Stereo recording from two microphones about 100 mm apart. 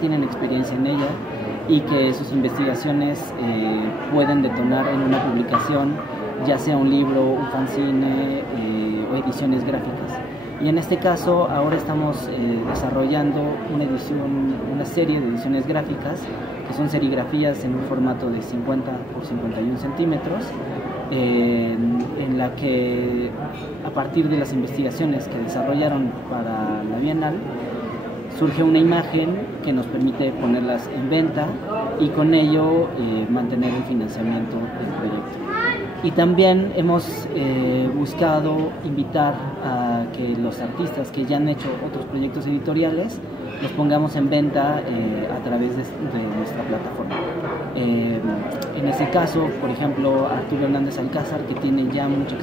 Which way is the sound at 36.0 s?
50° left (ahead or behind).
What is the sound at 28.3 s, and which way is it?
Speech, 45° left (ahead or behind).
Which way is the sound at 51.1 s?
45° left (ahead or behind).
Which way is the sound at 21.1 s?
45° left (ahead or behind).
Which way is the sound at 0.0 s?
45° left (ahead or behind).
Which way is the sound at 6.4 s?
45° left (ahead or behind).